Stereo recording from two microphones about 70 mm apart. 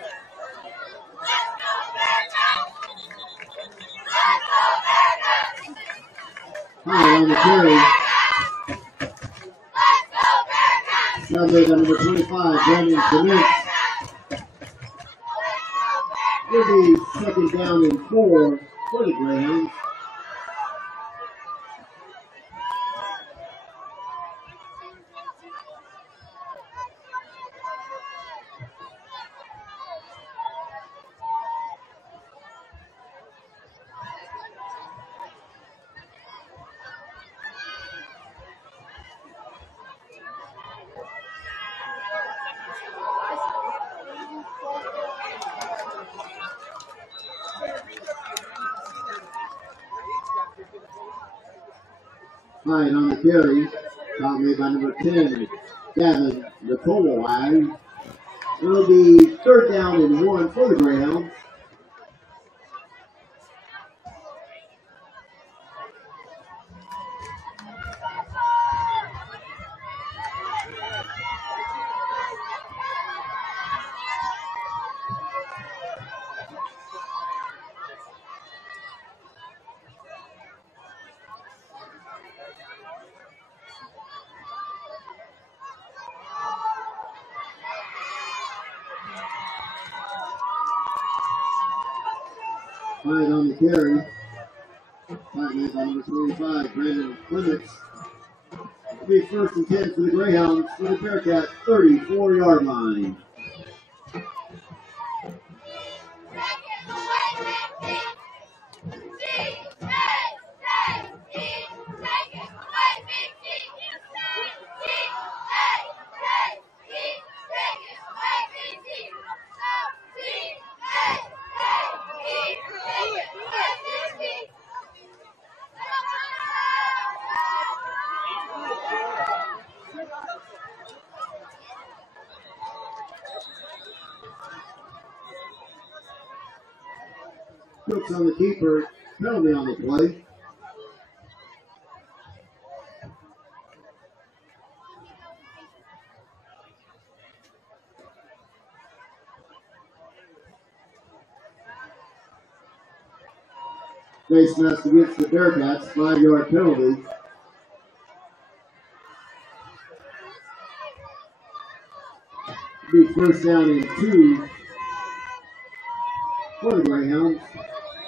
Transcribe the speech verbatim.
On the carry. Celebrate number twenty-five, Brandon Clement. It'll be second down and four for the Greyhounds. Right on the carry, caught made by number ten, Gavin Nicole. It'll be third down and one for the Greyhounds. Right on the carry, caught made by number twenty-five, Brandon Clements. It'll be first and ten for the Greyhounds for the Bearcat thirty-four yard line. Crooks on the keeper, penalty on the play. Face mask against the Bearcats, five yard penalty. It'll be first down and two for the Greyhounds.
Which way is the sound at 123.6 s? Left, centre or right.
Centre.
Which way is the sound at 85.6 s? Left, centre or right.
Centre.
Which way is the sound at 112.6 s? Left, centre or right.
Centre.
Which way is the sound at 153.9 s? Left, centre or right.
Centre.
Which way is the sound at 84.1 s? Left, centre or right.
Centre.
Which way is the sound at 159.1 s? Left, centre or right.
Centre.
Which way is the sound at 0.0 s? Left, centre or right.
Centre.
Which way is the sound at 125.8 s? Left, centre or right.
Centre.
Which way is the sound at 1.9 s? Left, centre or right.
Left.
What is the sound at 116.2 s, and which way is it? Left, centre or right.
Crowd, centre.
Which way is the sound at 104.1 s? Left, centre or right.
Centre.